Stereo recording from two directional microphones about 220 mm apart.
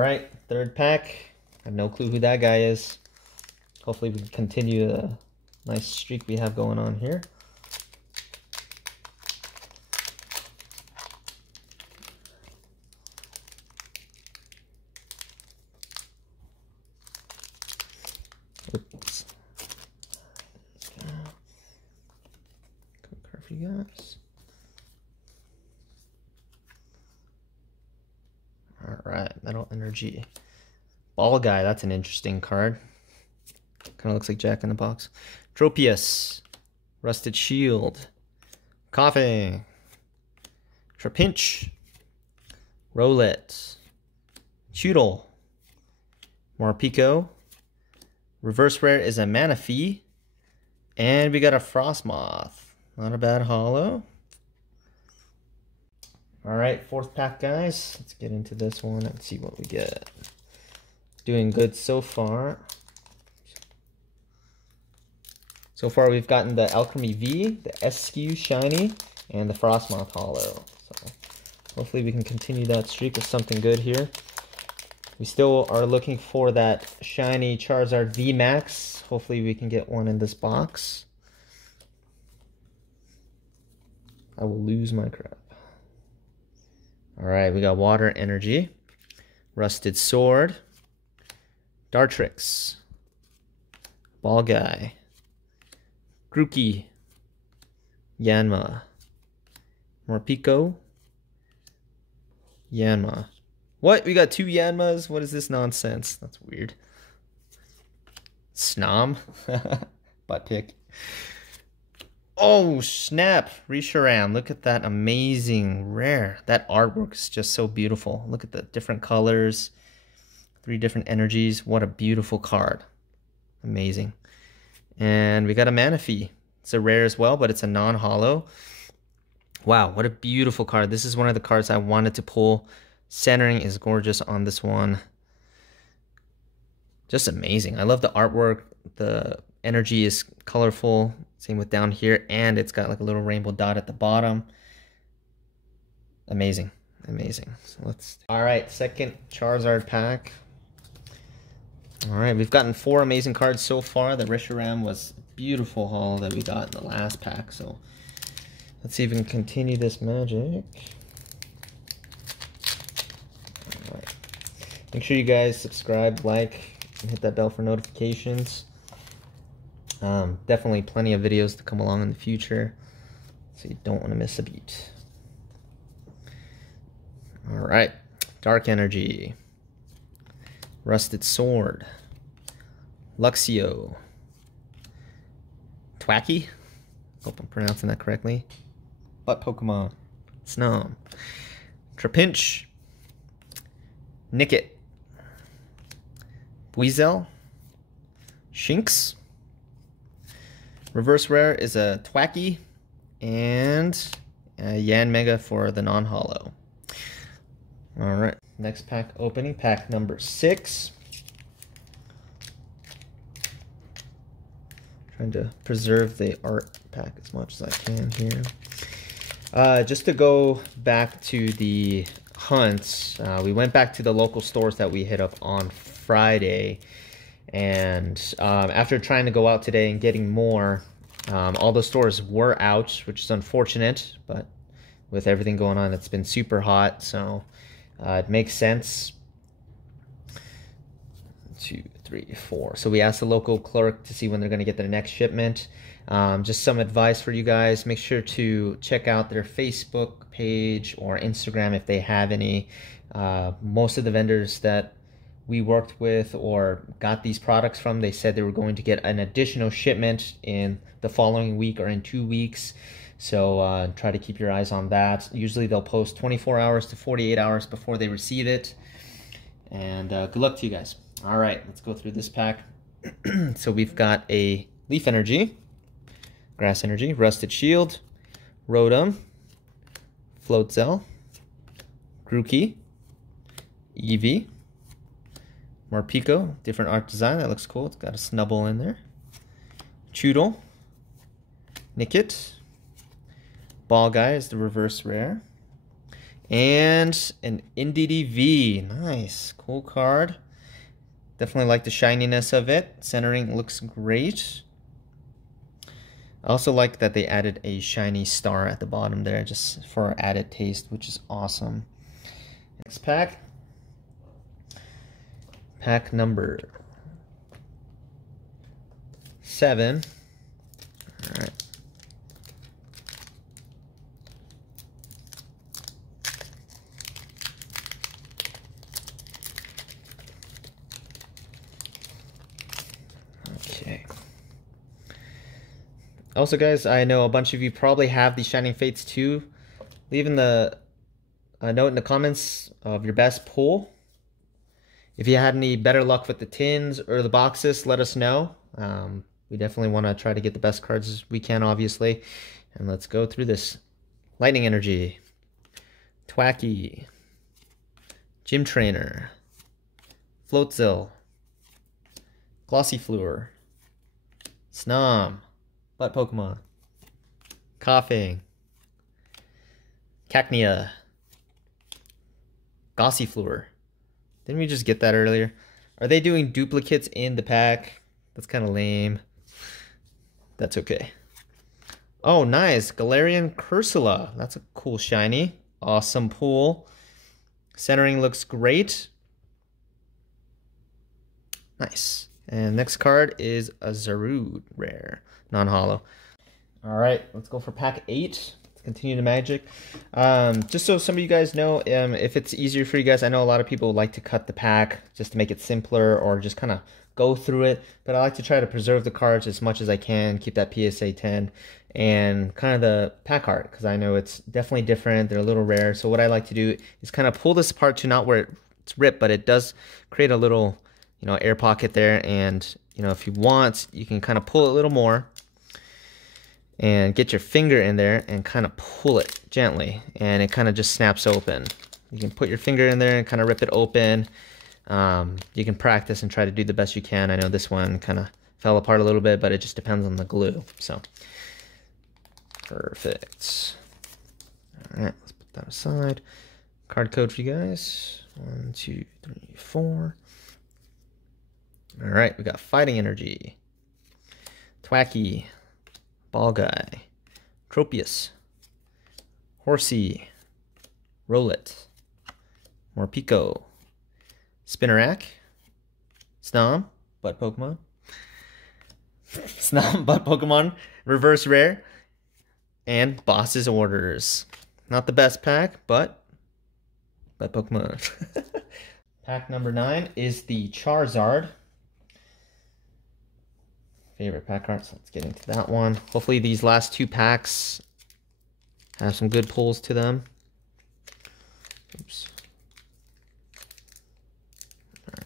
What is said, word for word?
All right, third pack. I have no clue who that guy is. Hopefully we can continue the nice streak we have going on here. Oops. Good card for you guys. All right, Metal Energy. Ball Guy, that's an interesting card. Kind of looks like Jack in the Box. Tropius. Rusted Shield. Coffee. Trapinch. Rowlet. Choodle. Morpeko. Reverse rare is a Manaphy. And we got a Frostmoth. Not a bad holo. Alright, fourth pack, guys. Let's get into this one and see what we get. Doing good so far. So far, we've gotten the Alchemy V, the S-Q Shiny, and the Frostmoth holo. So hopefully we can continue that streak with something good here. We still are looking for that shiny Charizard V max. Hopefully we can get one in this box. I will lose my crap. Alright, we got Water Energy, Rusted Sword, Dartrix, Ball Guy, Grookey, Yanma, Morpeko, Yanma. What? We got two Yanmas? What is this nonsense? That's weird. Snom. Butt pick. Oh, snap. Reshiram. Look at that amazing rare. That artwork is just so beautiful. Look at the different colors. Three different energies. What a beautiful card. Amazing. And we got a Manaphy. It's a rare as well, but it's a non-holo. Wow, what a beautiful card. This is one of the cards I wanted to pull. Centering is gorgeous on this one. Just amazing. I love the artwork. The energy is colorful. Same with down here. And it's got like a little rainbow dot at the bottom. Amazing. Amazing. So let's... All right, second Charizard pack. All right, we've gotten four amazing cards so far. The Reshiram was a beautiful haul that we got in the last pack. So let's see if we can continue this magic. All right. Make sure you guys subscribe, like, and hit that bell for notifications. Um, definitely plenty of videos to come along in the future, so you don't want to miss a beat. All right, Dark Energy, Rusted Sword, Luxio, Thwackey, hope I'm pronouncing that correctly, Butt Pokemon, Snom, Trapinch, Nickit, Buizel, Shinx. Reverse rare is a Thwackey and a Yanmega for the non-holo. All right, next pack opening, pack number six. Trying to preserve the art pack as much as I can here. Uh, just to go back to the hunts, uh, we went back to the local stores that we hit up on Friday. And um, after trying to go out today and getting more, um, all the stores were out, which is unfortunate, but with everything going on, it's been super hot, so uh, it makes sense. Two, three, four. So we asked the local clerk to see when they're going to get their next shipment. Um, just some advice for you guys. Make sure to check out their Facebook page or Instagram if they have any. Uh, most of the vendors that we worked with or got these products from, they said they were going to get an additional shipment in the following week or in two weeks. So uh, try to keep your eyes on that. Usually they'll post twenty-four hours to forty-eight hours before they receive it. And uh, good luck to you guys. All right, let's go through this pack. So we've got a Leaf Energy, Grass Energy, Rusted Shield, Rotom, Floatzel, Grookey, Eevee, Morpeko, different art design, that looks cool. It's got a Snubbull in there. Choodle, Nickit, Ball Guy is the reverse rare, and an N D D V. Nice, cool card. Definitely like the shininess of it. Centering looks great. I also like that they added a shiny star at the bottom there, just for added taste, which is awesome. Next pack. Pack number seven. All right. Okay. Also, guys, I know a bunch of you probably have the Shining Fates too. Leave in the a note in the comments of your best pull. If you had any better luck with the tins or the boxes, let us know. Um, we definitely want to try to get the best cards as we can, obviously. And let's go through this. Lightning Energy, Thwackey, Gym Trainer, Floatzel, Glossifleur, Snom, Butt Pokemon, Coughing, Cacnea, Gossifleur. Didn't we just get that earlier? Are they doing duplicates in the pack? That's kind of lame. That's okay. Oh, nice. Galarian Cursula. That's a cool shiny. Awesome pull. Centering looks great. Nice. And next card is a Zarude rare. Non-holo. All right, let's go for pack eight. Continue the magic. Um, just so some of you guys know, um, if it's easier for you guys, I know a lot of people like to cut the pack just to make it simpler or just kind of go through it, but I like to try to preserve the cards as much as I can, keep that P S A ten and kind of the pack art, because I know it's definitely different. They're a little rare. So what I like to do is kind of pull this apart to not where it's ripped, but it does create a little, you know, air pocket there. And, you know, if you want, you can kind of pull it a little more and get your finger in there and kind of pull it gently, and it kind of just snaps open. You can put your finger in there and kind of rip it open. Um, you can practice and try to do the best you can. I know this one kind of fell apart a little bit, but it just depends on the glue. So, perfect. All right, let's put that aside. Card code for you guys. One, two, three, four. All right, we got Fighting Energy, Thwackey, Ball Guy, Tropius, Horsey, Rowlet, Morpeko, Spinarak, Snom, Butt Pokemon, Snom, Butt Pokemon, reverse rare, and Boss's Orders. Not the best pack, but Butt Pokemon. Pack number nine is the Charizard. Favorite pack cards. Let's get into that one. Hopefully these last two packs have some good pulls to them. Oops. All right.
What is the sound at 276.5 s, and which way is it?
Speech, 30° left (ahead or behind).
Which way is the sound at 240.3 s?
40° left (ahead or behind).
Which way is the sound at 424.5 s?
45° left (ahead or behind).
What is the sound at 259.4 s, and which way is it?
Speech, 35° left (ahead or behind).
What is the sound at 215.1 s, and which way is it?
Speech, 40° left (ahead or behind).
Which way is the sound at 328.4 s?
5° left (ahead or behind).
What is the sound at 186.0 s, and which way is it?
Speech, 45° left (ahead or behind).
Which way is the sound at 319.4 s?
45° left (ahead or behind).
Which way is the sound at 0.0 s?
30° left (ahead or behind).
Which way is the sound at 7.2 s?
10° left (ahead or behind).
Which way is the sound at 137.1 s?
50° left (ahead or behind).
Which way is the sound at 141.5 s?
45° left (ahead or behind).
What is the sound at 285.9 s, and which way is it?
Speech, 40° left (ahead or behind).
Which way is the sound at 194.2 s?
40° left (ahead or behind).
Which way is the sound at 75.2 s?
35° left (ahead or behind).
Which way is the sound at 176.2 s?
40° left (ahead or behind).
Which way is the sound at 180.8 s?
45° left (ahead or behind).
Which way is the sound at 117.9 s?
40° left (ahead or behind).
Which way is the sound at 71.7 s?
35° left (ahead or behind).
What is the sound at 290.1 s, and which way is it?
Speech, 35° left (ahead or behind).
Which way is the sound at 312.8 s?
35° left (ahead or behind).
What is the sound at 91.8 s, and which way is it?
Speech, 40° left (ahead or behind).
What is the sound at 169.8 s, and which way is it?
Speech, 35° left (ahead or behind).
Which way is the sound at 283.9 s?
30° left (ahead or behind).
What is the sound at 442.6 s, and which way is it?
Speech, 40° left (ahead or behind).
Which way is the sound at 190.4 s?
45° left (ahead or behind).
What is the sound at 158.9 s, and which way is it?
Speech, 45° left (ahead or behind).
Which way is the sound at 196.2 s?
45° left (ahead or behind).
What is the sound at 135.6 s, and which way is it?
Owl, 45° left (ahead or behind).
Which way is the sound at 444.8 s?
45° left (ahead or behind).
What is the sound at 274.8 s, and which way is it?
Speech, 25° left (ahead or behind).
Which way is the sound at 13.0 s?
5° left (ahead or behind).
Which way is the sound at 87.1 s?
40° left (ahead or behind).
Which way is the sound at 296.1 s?
40° left (ahead or behind).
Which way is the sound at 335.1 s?
45° left (ahead or behind).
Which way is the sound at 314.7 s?
35° left (ahead or behind).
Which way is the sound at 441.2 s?
40° left (ahead or behind).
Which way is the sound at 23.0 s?
40° left (ahead or behind).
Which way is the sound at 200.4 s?
40° left (ahead or behind).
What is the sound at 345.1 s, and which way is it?
Speech, 50° left (ahead or behind).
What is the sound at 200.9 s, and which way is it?
Speech, 40° left (ahead or behind).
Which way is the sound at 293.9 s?
35° left (ahead or behind).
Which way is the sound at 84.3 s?
40° left (ahead or behind).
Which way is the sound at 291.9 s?
35° left (ahead or behind).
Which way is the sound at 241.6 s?
40° left (ahead or behind).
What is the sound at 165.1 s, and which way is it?
Speech, 35° left (ahead or behind).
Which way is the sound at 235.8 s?
40° left (ahead or behind).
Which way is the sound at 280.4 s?
35° left (ahead or behind).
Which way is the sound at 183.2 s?
45° left (ahead or behind).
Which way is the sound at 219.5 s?
35° left (ahead or behind).